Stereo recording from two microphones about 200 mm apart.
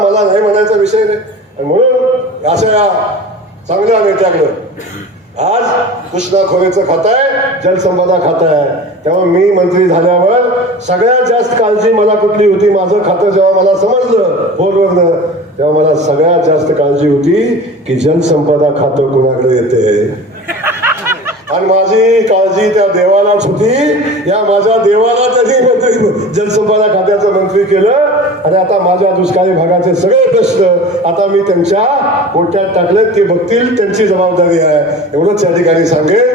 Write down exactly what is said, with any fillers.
मला नाही म्हणायचा विषय नाही. आणि म्हणून अशा या चांगल्या नेत्याकडं आज कृष्णा खोरेचं खातं आहे, जलसंपदा खातं आहे. तेव्हा मी मंत्री झाल्यावर सगळ्यात जास्त काळजी मला कुठली होती, माझं खातं जेव्हा मला समजलं फोनवरनं, तेव्हा मला सगळ्यात जास्त काळजी होती की जलसंपदा खातं कुणाकडे येते. आणि माझी काळजी त्या देवालाच होती. या माझ्या देवाला त्यांनी मंत्री जलसंपदा खात्याचं मंत्री केलं. आणि आता माझ्या दुष्काळी भागाचे सगळे प्रश्न आता मी त्यांच्या कोट्यात टाकलेत, ते बघतील, त्यांची जबाबदारी आहे. एवढंच या ठिकाणी सांगेन.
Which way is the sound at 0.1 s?
35° right (ahead or behind).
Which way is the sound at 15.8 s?
35° right (ahead or behind).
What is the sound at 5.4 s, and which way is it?
A man's voice, 35° right (ahead or behind).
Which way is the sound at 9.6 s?
35° right (ahead or behind).